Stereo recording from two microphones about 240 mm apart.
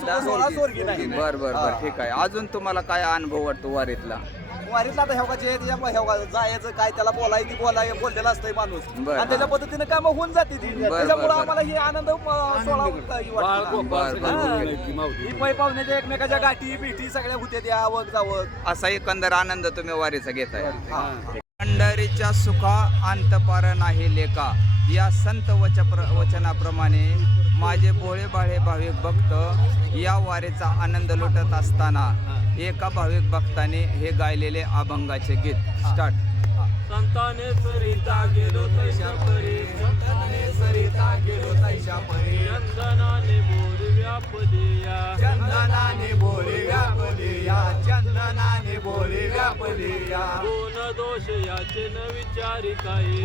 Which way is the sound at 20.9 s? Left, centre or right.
Centre.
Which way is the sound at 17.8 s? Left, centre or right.
Centre.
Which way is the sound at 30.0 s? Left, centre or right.
Centre.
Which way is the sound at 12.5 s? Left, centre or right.
Left.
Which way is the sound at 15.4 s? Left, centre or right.
Centre.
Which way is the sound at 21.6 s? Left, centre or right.
Centre.